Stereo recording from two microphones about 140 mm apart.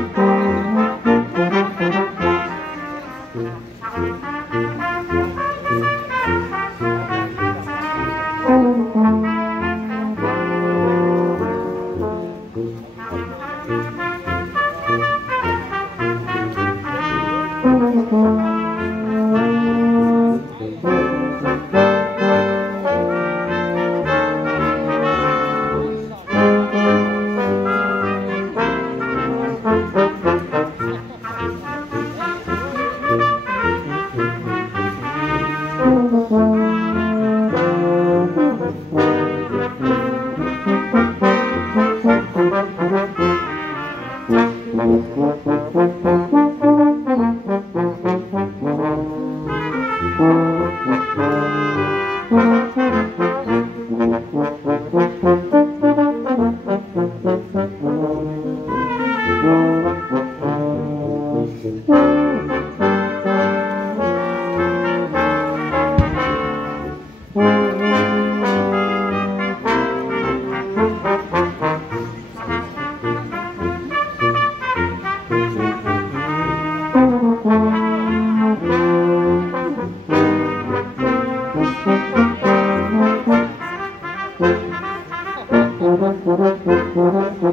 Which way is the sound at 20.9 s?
5° right (ahead or behind).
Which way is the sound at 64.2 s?
5° right (ahead or behind).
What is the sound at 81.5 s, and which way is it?
Brass instrument, centre (ahead or behind).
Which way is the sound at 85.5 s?
30° right (ahead or behind).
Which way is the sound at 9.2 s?
5° left (ahead or behind).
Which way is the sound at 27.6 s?
5° right (ahead or behind).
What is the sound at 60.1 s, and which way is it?
Trombone, 30° right (ahead or behind).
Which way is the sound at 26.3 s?
5° right (ahead or behind).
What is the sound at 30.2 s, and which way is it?
Music, centre (ahead or behind).